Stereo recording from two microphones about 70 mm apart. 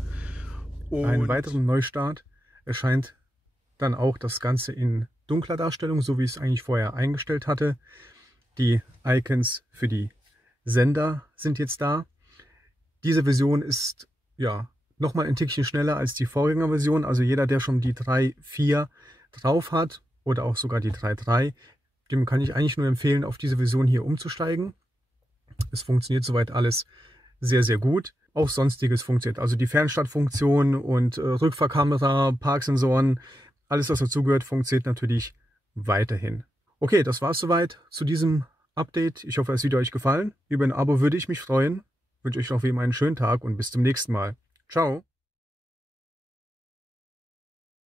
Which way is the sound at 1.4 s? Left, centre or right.
Right.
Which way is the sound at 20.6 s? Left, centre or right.
Right.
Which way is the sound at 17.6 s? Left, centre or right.
Right.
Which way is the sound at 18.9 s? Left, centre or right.
Right.